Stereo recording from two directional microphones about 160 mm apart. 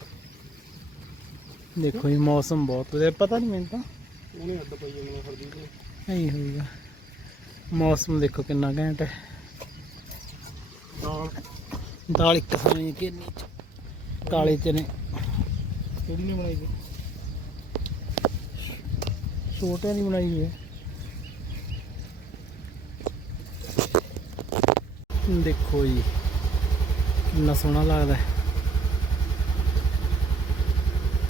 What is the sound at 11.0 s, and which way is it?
Speech, 15° right (ahead or behind).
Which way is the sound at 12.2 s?
5° left (ahead or behind).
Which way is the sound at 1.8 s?
15° left (ahead or behind).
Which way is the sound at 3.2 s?
15° right (ahead or behind).